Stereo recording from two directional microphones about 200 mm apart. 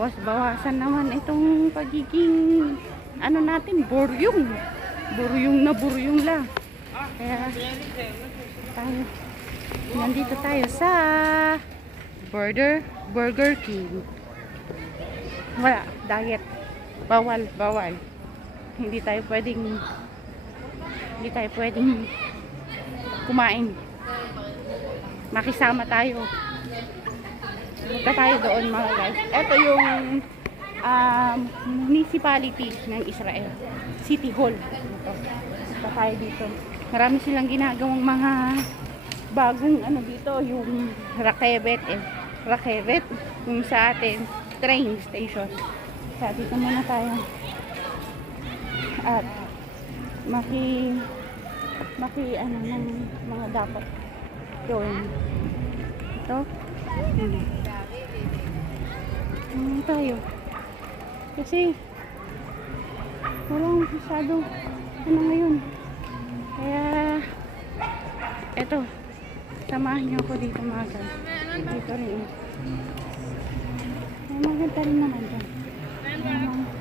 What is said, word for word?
Bawas-bawasan naman itong pagiging ano natin, buryong. Buryong na buryong lang. Kaya tayo, nandito tayo sa Burger, Burger King. Wala, diet. Bawal, bawal. Hindi tayo pwedeng hindi tayo pwedeng kumain. Makisama tayo. Punta tayo doon mga guys. Ito yung um, municipality ng Israel. City Hall. Ito. Punta tayo dito. Marami silang ginagawang mga bagong ano dito. Yung rakebet eh. Rakebet. Kung sa atin, train station. Sa dito muna tayo. At maki maki ano ng mga dapat gawin. Ito. Hmm. Ano tayo? Kasi walang masyadong ano ngayon. Kaya eto, samahan niyo ako dito mga guys. Dito rin. Ay, maganda rin naman dyan.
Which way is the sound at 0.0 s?
10° right (ahead or behind).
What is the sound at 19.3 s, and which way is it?
Speech, 10° right (ahead or behind).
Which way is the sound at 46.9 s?
15° right (ahead or behind).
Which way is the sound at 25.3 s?
10° right (ahead or behind).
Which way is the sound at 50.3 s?
25° right (ahead or behind).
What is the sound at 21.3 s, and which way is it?
Speech, 10° right (ahead or behind).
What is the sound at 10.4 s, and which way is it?
Speech, 15° right (ahead or behind).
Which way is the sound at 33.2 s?
30° right (ahead or behind).